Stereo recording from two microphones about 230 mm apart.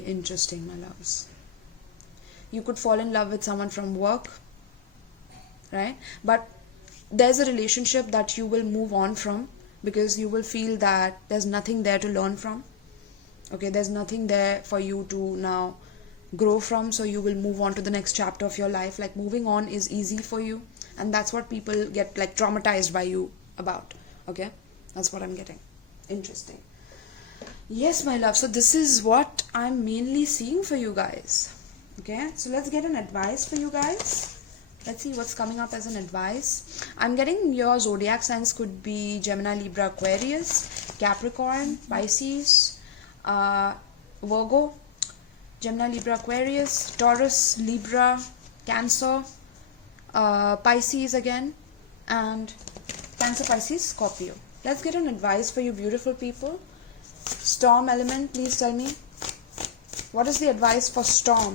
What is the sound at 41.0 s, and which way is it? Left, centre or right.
A woman's voice, left.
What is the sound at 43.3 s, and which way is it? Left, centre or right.
A woman's voice, left.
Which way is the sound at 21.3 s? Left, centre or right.
Left.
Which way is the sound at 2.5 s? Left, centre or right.
Left.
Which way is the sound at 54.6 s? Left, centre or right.
Left.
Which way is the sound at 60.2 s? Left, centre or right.
Left.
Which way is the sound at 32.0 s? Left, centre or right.
Left.